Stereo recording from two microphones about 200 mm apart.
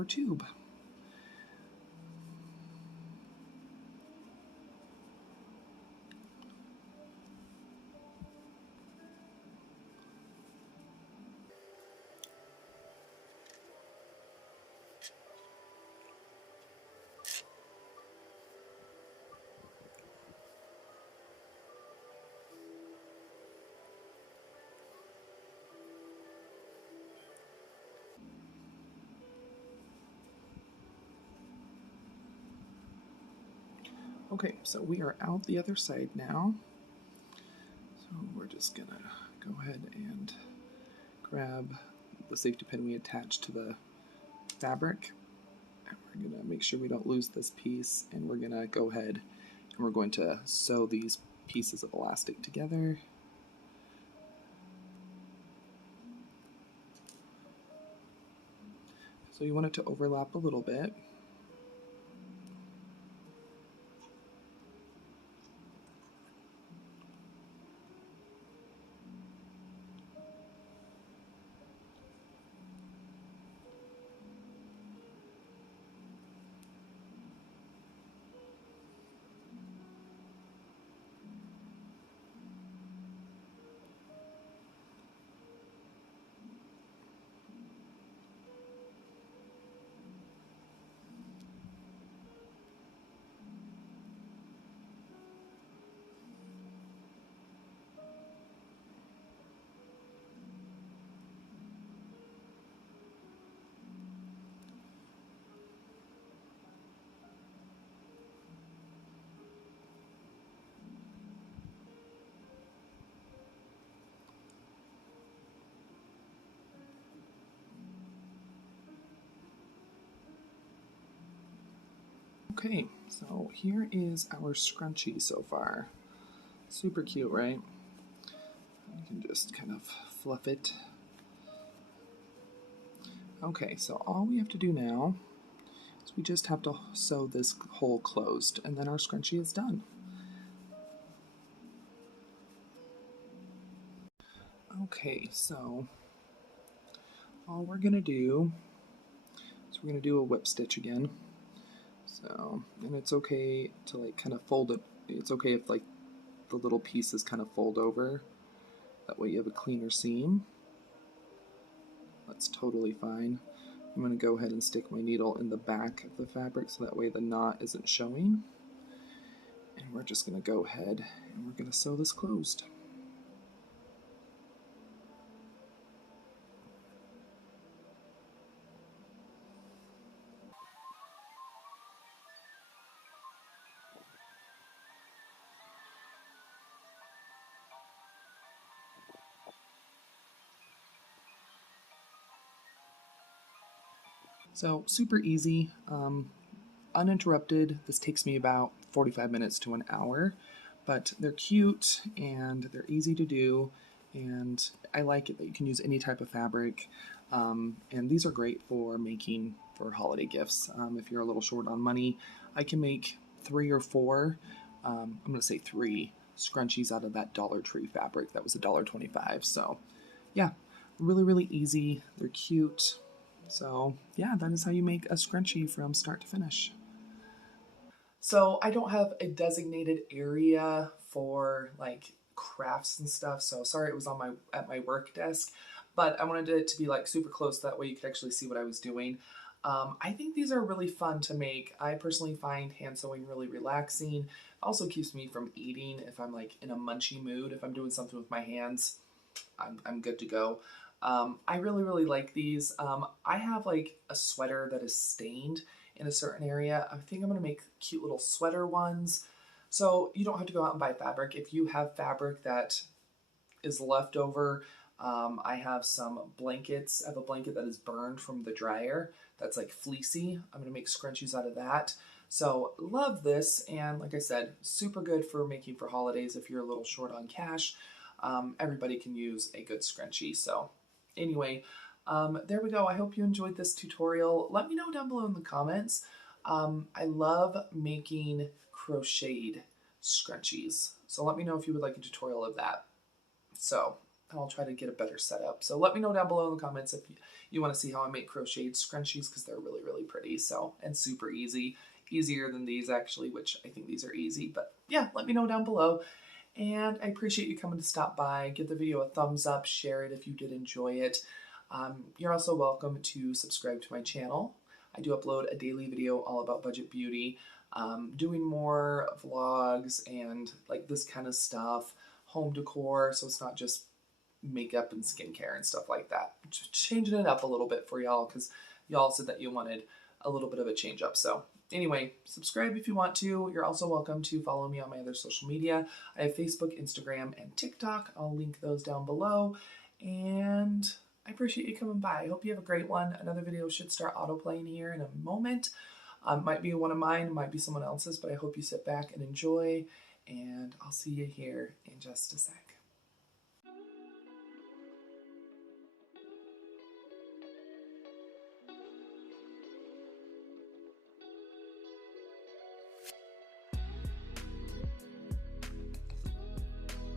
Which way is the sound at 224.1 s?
40° left (ahead or behind).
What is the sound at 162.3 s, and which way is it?
Speech, 20° left (ahead or behind).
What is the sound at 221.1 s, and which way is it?
Speech, 35° left (ahead or behind).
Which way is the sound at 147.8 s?
15° left (ahead or behind).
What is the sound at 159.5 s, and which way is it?
Speech, 20° left (ahead or behind).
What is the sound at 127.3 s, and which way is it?
Speech, 20° left (ahead or behind).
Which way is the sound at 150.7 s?
20° left (ahead or behind).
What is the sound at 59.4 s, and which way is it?
Speech, 30° left (ahead or behind).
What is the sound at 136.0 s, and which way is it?
Speech, 20° left (ahead or behind).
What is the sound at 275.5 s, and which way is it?
Speech, 5° right (ahead or behind).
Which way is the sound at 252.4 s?
5° right (ahead or behind).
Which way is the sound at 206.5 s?
35° left (ahead or behind).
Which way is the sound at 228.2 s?
5° right (ahead or behind).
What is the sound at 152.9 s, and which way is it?
Speech, 20° left (ahead or behind).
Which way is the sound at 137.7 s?
20° left (ahead or behind).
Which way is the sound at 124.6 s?
20° left (ahead or behind).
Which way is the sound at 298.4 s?
5° right (ahead or behind).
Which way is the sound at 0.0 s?
30° left (ahead or behind).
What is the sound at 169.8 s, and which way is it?
Speech, 20° left (ahead or behind).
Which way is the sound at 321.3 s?
Centre (ahead or behind).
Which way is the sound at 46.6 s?
30° left (ahead or behind).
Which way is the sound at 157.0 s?
20° left (ahead or behind).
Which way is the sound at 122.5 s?
20° left (ahead or behind).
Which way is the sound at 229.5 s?
5° right (ahead or behind).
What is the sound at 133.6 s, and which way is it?
Speech, 20° left (ahead or behind).